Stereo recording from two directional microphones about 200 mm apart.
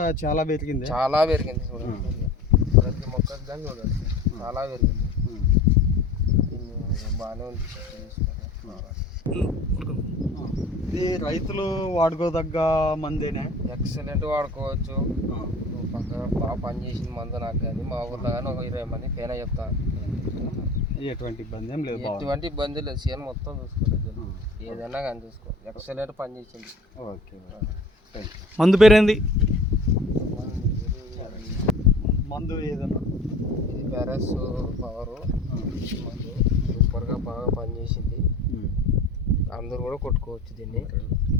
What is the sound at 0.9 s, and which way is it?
Speech, 5° right (ahead or behind).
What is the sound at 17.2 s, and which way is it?
Speech, 20° right (ahead or behind).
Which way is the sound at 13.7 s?
15° right (ahead or behind).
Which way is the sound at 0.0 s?
40° left (ahead or behind).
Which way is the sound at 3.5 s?
10° right (ahead or behind).